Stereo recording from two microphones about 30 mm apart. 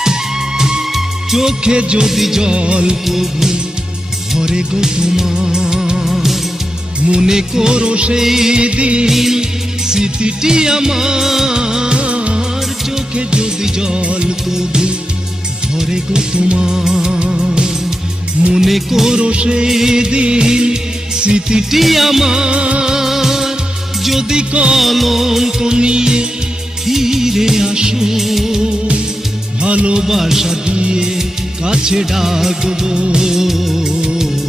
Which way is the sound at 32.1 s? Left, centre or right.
Centre.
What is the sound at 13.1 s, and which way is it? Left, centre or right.
Music, right.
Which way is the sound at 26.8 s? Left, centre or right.
Centre.